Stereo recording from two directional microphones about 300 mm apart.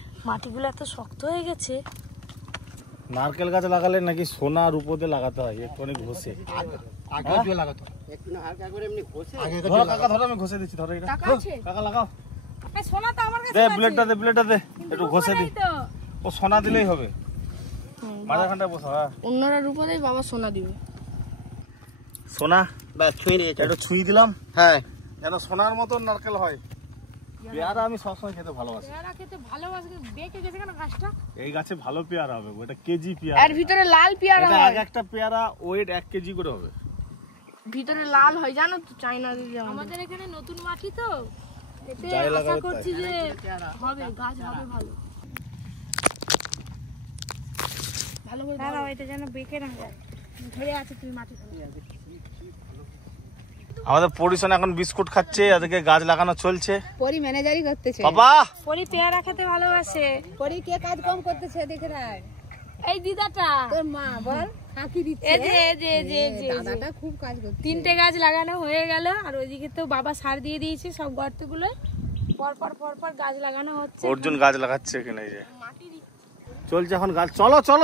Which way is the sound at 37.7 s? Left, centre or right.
Left.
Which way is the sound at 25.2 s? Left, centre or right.
Centre.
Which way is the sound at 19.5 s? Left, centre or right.
Right.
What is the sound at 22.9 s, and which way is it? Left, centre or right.
Speech, left.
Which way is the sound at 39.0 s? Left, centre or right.
Left.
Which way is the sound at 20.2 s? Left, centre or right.
Centre.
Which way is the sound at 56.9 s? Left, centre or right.
Left.